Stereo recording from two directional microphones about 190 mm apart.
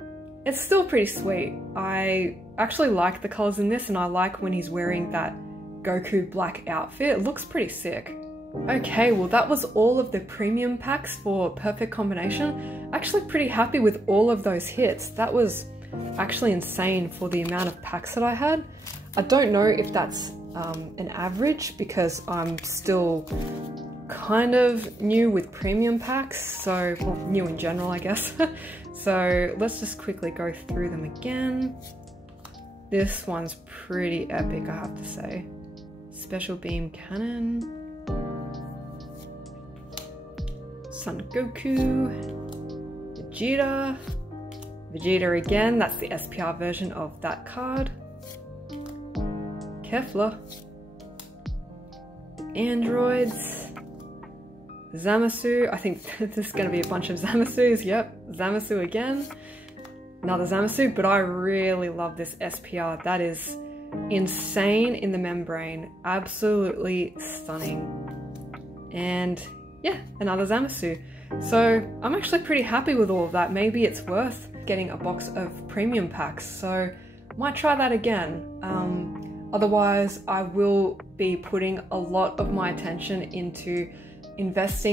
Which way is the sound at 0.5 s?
10° right (ahead or behind).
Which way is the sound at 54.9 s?
10° right (ahead or behind).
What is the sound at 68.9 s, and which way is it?
A woman's voice, 5° right (ahead or behind).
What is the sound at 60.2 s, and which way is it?
Speech, 10° right (ahead or behind).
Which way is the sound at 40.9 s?
5° right (ahead or behind).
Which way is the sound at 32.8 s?
10° right (ahead or behind).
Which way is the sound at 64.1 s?
10° right (ahead or behind).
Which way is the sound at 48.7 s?
Centre (ahead or behind).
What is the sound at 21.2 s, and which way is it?
Speech, 15° right (ahead or behind).